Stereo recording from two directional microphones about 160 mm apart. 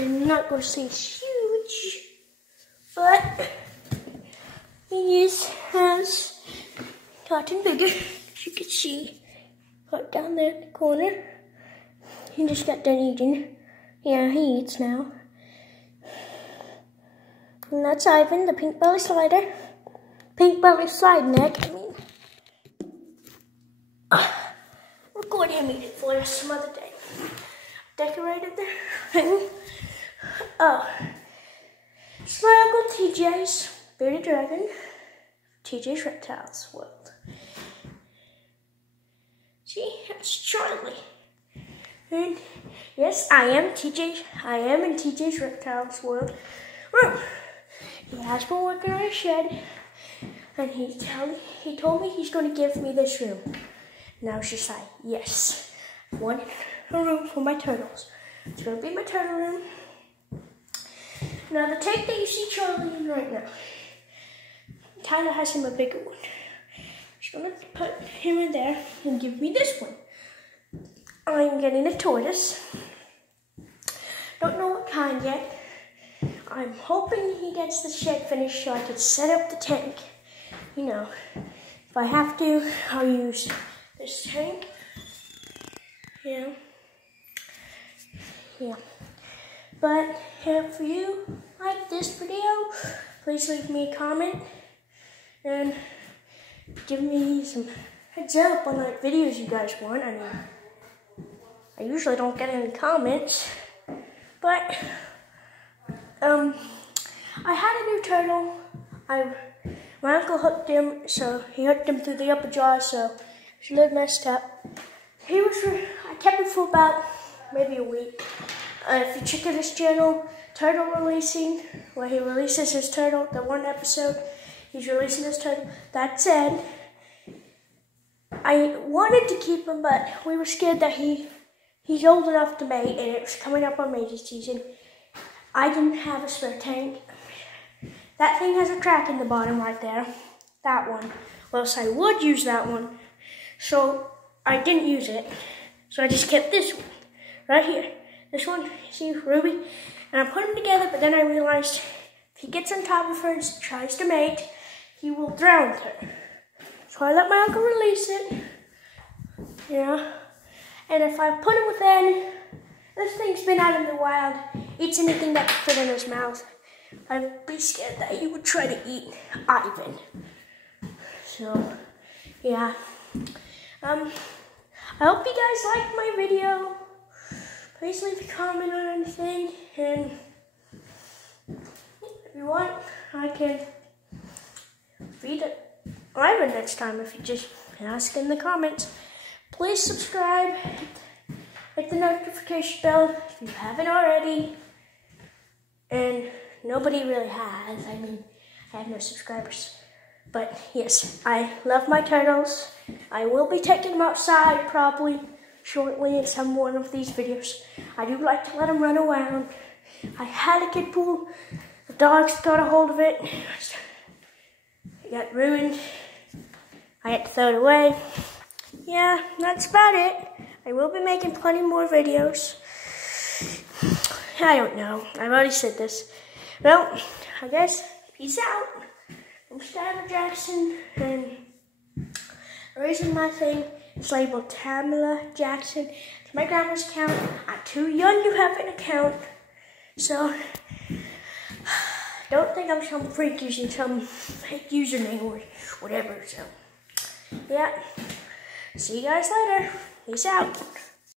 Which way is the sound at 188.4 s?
5° right (ahead or behind).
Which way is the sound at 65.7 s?
45° right (ahead or behind).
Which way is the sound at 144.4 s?
30° right (ahead or behind).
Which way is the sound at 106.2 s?
25° right (ahead or behind).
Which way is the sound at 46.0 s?
5° left (ahead or behind).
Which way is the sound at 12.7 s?
20° right (ahead or behind).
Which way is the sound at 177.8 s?
15° left (ahead or behind).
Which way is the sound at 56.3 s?
40° right (ahead or behind).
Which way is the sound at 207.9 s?
10° right (ahead or behind).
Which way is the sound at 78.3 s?
5° right (ahead or behind).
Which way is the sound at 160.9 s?
15° right (ahead or behind).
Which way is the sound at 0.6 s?
20° left (ahead or behind).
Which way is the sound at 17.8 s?
25° right (ahead or behind).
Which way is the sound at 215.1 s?
15° left (ahead or behind).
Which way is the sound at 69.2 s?
30° right (ahead or behind).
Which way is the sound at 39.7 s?
30° right (ahead or behind).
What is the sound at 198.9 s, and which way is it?
A woman's voice, 10° left (ahead or behind).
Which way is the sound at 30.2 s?
20° right (ahead or behind).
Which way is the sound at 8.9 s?
20° right (ahead or behind).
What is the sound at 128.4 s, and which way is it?
A woman's voice, centre (ahead or behind).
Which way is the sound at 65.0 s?
30° right (ahead or behind).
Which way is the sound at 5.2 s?
10° right (ahead or behind).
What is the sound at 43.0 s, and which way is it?
A woman's voice, 10° left (ahead or behind).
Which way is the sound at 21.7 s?
20° right (ahead or behind).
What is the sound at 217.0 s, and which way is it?
Speech, 10° right (ahead or behind).